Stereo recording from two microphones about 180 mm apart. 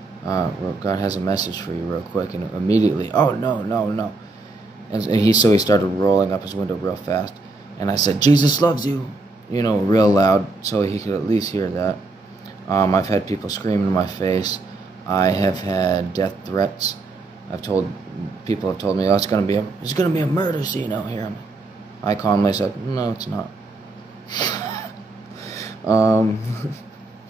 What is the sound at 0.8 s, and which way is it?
Speech, 20° left (ahead or behind).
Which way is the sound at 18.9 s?
20° left (ahead or behind).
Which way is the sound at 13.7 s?
20° left (ahead or behind).